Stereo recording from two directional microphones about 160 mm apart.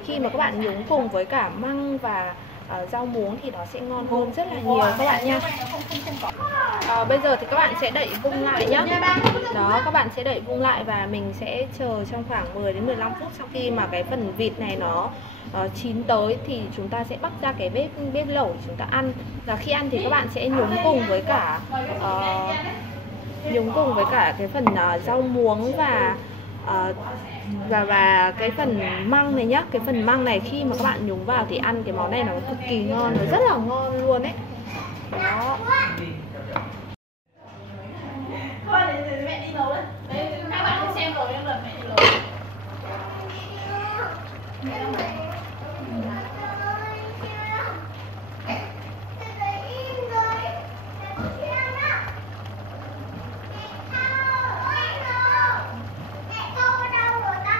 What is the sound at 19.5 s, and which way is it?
A woman's voice, 40° left (ahead or behind).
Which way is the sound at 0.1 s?
45° left (ahead or behind).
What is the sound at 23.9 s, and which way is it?
A woman's voice, 45° left (ahead or behind).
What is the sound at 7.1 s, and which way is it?
A woman's voice, 40° left (ahead or behind).